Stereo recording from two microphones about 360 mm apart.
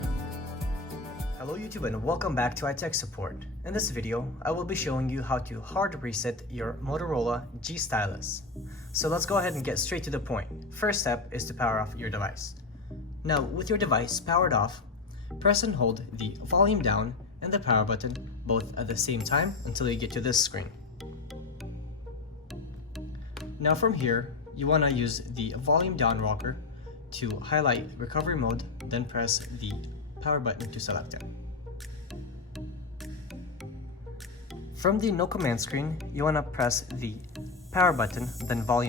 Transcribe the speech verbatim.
Hello YouTube and welcome back to iTech Support. In this video, I will be showing you how to hard reset your Motorola G Stylus. So let's go ahead and get straight to the point. First step is to power off your device. Now with your device powered off, press and hold the volume down and the power button both at the same time until you get to this screen. Now from here, you want to use the volume down rocker to highlight recovery mode, then press the power button to select it. From the no command screen, you want to press the power button, then volume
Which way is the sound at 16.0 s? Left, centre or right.
Centre.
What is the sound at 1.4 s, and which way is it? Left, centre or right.
Speech, centre.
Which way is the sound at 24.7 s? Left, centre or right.
Centre.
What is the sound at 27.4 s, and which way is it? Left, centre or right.
Speech, centre.